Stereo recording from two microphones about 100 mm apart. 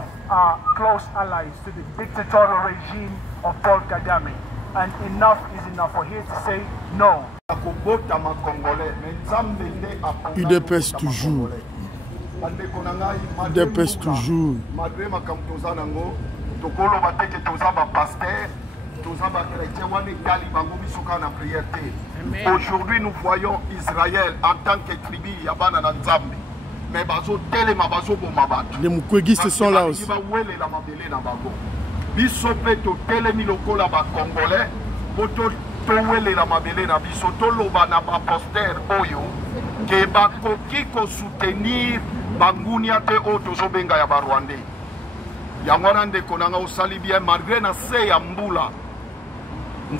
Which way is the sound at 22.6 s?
25° right (ahead or behind).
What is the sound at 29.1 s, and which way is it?
A man's voice, 10° right (ahead or behind).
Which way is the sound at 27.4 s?
Centre (ahead or behind).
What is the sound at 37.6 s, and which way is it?
Speech, centre (ahead or behind).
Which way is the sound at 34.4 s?
20° right (ahead or behind).